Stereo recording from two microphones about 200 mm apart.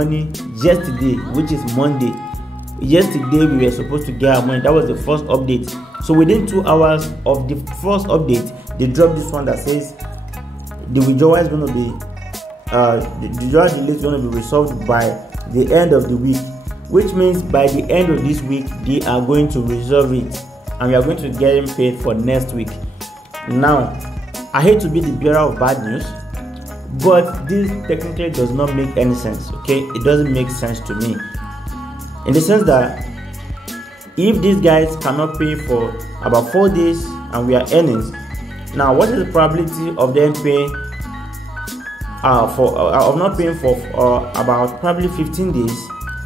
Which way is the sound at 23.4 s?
Centre (ahead or behind).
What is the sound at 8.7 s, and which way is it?
Speech, 15° right (ahead or behind).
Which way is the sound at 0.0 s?
Centre (ahead or behind).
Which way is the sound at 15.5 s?
15° right (ahead or behind).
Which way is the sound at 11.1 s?
15° right (ahead or behind).